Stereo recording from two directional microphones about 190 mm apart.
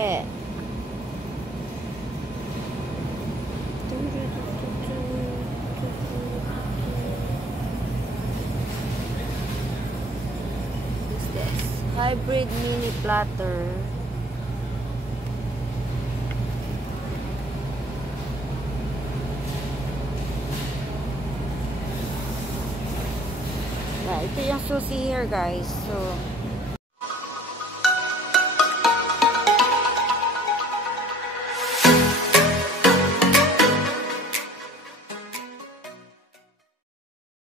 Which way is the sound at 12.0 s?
25° right (ahead or behind).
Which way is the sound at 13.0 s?
10° right (ahead or behind).